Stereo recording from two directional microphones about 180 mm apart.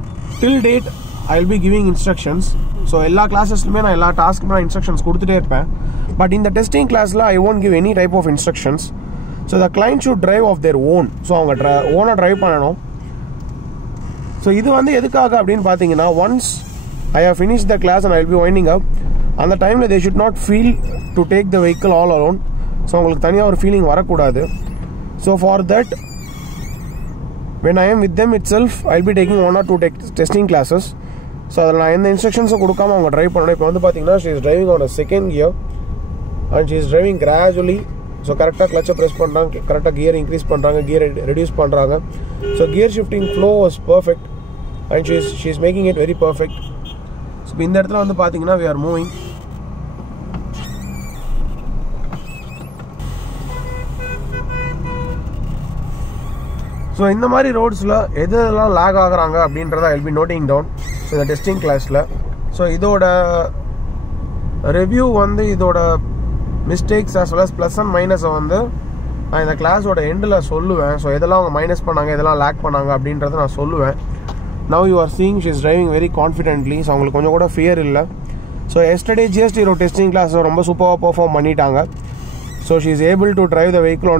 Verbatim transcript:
till date I'll be giving instructions. So எல்லா கிளாஸஸ்லயுமே நான் எல்லா டாஸ்க்குமே நான் இன்ஸ்ட்ரக்ஷன்ஸ் கொடுத்துட்டே இருப்பேன். பட் இந்த டெஸ்டிங் கிளாஸ்ல I won't give any type of instructions. So the client should drive of their own. So அவங்க ஓனா டிரைவ் பண்ணணும். So இது வந்து எதுக்காக அப்படின்னு பார்த்தீங்கன்னா, once I have finished the class and I'll be winding up, அந்த டைம்ல they should not feel to take the vehicle all alone. So உங்களுக்கு தனியாக ஒரு ஃபீலிங் வரக்கூடாது. So for that, when I am with them itself, I'll be taking one or two testing classes. So அதில் நான் எந்த இன்ஸ்ட்ரக்ஷன்ஸும் கொடுக்காம அவங்க ட்ரைவ் பண்ணணும். இப்போ வந்து பார்த்தீங்கன்னா she is driving on a second gear and she is driving gradually. So கரெக்டாக கிளச்சை ப்ரெஸ் பண்ணுறாங்க, கரெக்டாக கியர் இன்க்ரீஸ் பண்ணுறாங்க, கியர் ரெடியூஸ் பண்ணுறாங்க. So gear shifting flow was perfect and she is she is making it very perfect. So இப்போ இந்த இடத்துல வந்து பார்த்தீங்கன்னா we are moving. ஸோ இந்த மாதிரி ரோட்ஸில் எதெல்லாம் லேக் ஆகுறாங்க அப்படின்றத I will be noting down so இந்த டெஸ்டிங் கிளாஸில். ஸோ இதோட ரிவ்யூ வந்து இதோட mistakes as well as plus and மைனஸை வந்து நான் இந்த கிளாஸோட எண்டில் சொல்லுவேன். ஸோ எதெல்லாம் அவங்க மைனஸ் பண்ணாங்க, எதெல்லாம் லேக் பண்ணாங்க அப்படின்றத நான் சொல்லுவேன். Now you are seeing she is driving very confidently. So அவங்களுக்கு கொஞ்சம் கூட ஃபியர் இல்லை. So yesterday GST road testing class ரொம்ப சூப்பராக பெர்ஃபார்ம் பண்ணிட்டாங்க. So she is able to drive the vehicle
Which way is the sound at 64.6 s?
20° left (ahead or behind).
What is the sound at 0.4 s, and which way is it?
Speech, 40° right (ahead or behind).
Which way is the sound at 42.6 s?
45° right (ahead or behind).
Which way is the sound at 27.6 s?
50° right (ahead or behind).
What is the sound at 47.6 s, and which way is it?
Speech, 35° right (ahead or behind).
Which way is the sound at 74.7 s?
35° right (ahead or behind).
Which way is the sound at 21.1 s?
50° right (ahead or behind).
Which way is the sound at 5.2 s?
45° right (ahead or behind).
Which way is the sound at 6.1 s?
55° right (ahead or behind).